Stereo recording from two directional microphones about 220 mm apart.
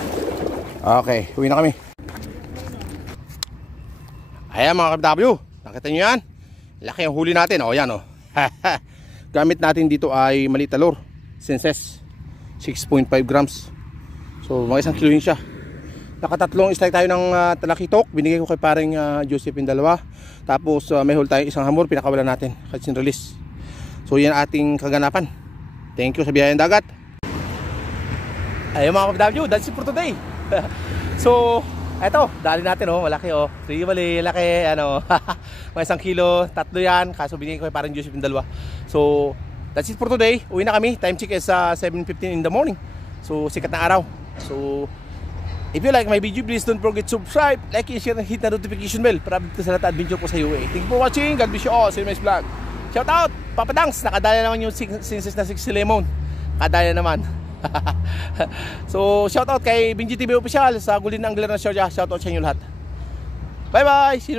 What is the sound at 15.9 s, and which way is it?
A man's voice, 5° left (ahead or behind).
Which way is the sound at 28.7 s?
Centre (ahead or behind).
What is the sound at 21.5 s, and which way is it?
Speech, centre (ahead or behind).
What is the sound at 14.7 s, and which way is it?
A man's voice, centre (ahead or behind).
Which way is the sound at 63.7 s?
Centre (ahead or behind).